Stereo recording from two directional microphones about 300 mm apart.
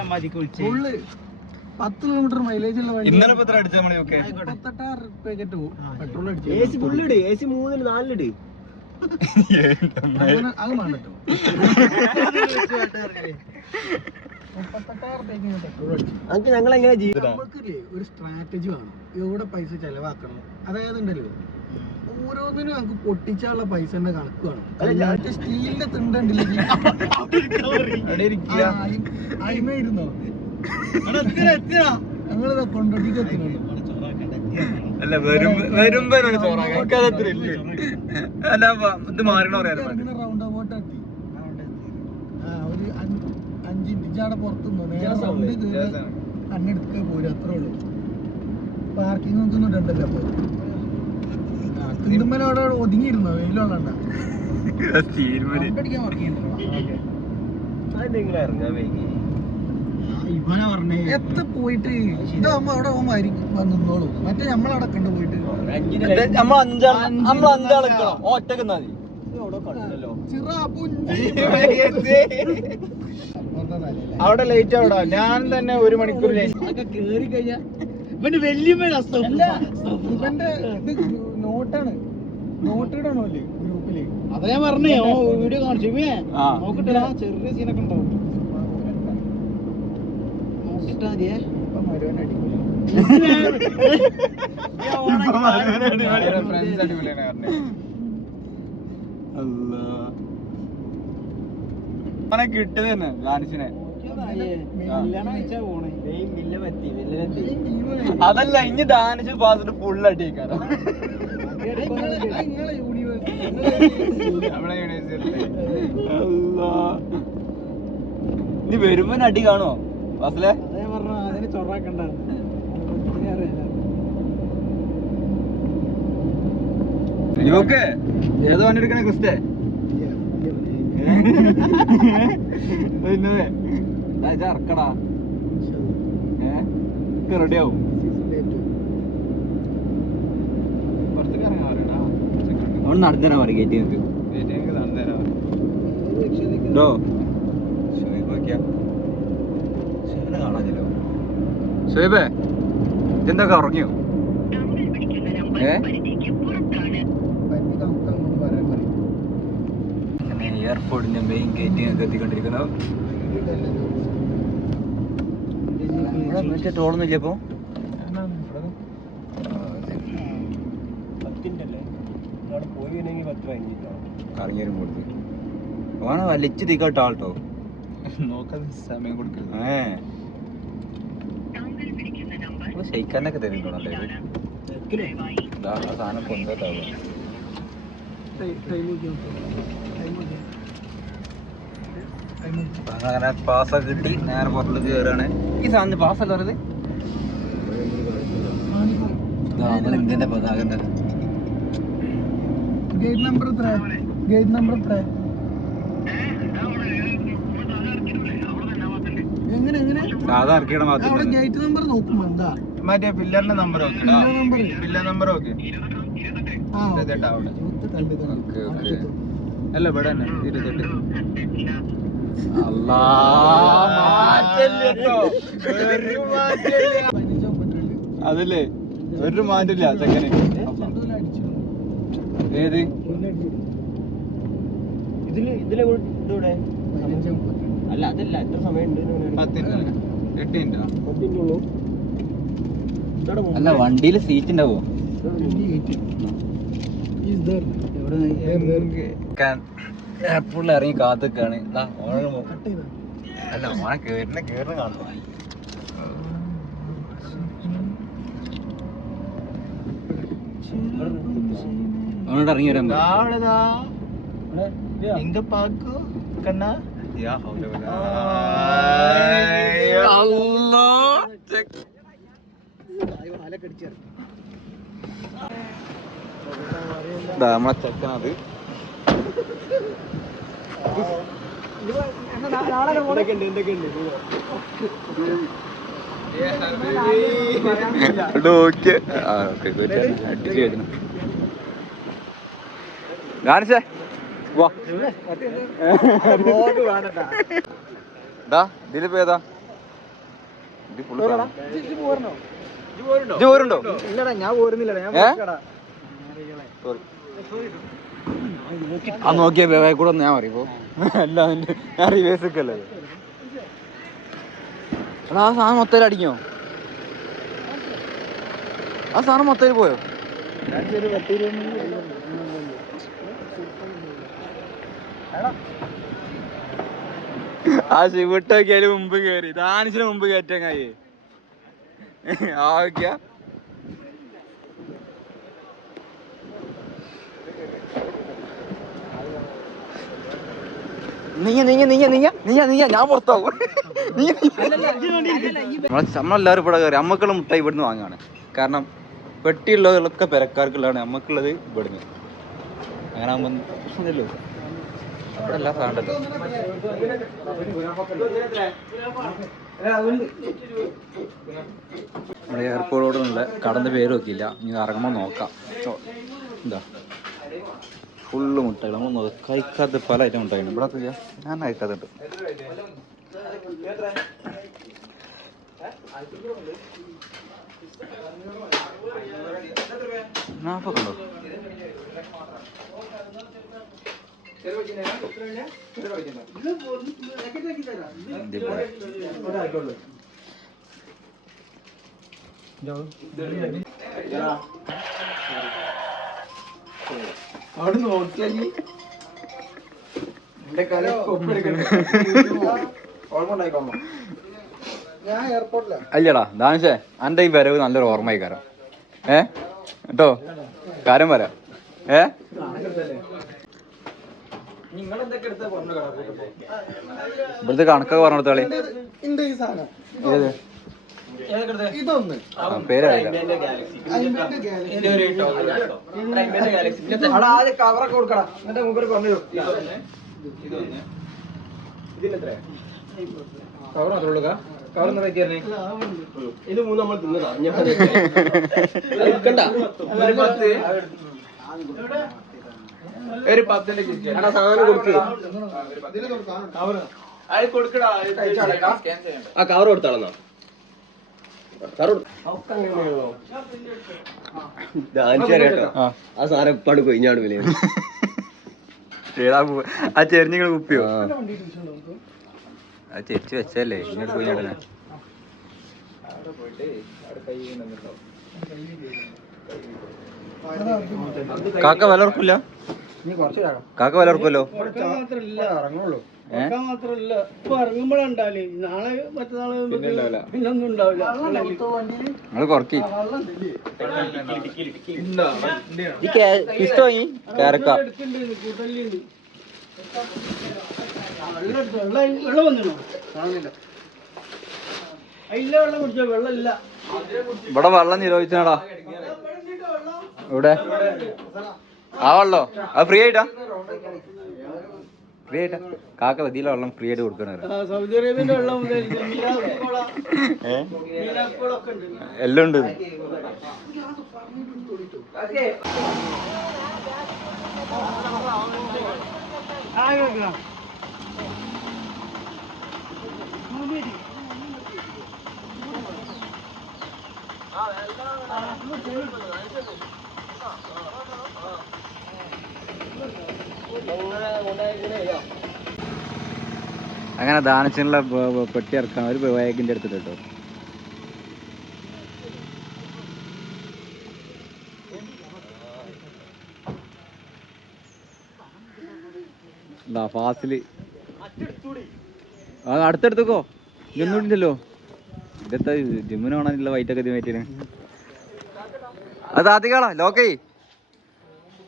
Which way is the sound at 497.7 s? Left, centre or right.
Centre.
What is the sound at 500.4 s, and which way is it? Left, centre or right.
A man's voice, centre.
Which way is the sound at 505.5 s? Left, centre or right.
Centre.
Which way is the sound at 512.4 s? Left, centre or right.
Centre.